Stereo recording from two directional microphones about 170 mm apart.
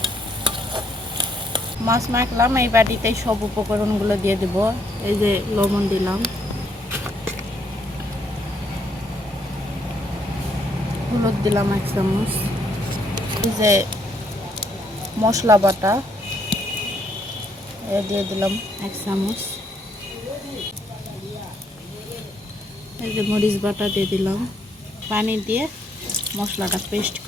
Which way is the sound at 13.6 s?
20° right (ahead or behind).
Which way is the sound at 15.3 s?
20° right (ahead or behind).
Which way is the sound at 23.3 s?
10° right (ahead or behind).